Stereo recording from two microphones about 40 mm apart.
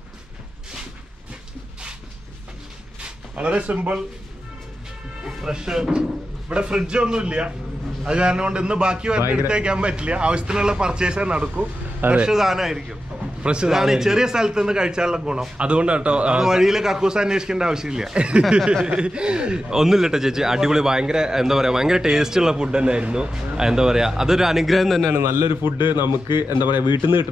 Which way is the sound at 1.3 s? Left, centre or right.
Right.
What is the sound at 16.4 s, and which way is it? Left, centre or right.
A man's voice, centre.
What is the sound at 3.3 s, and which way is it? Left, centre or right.
Speech, right.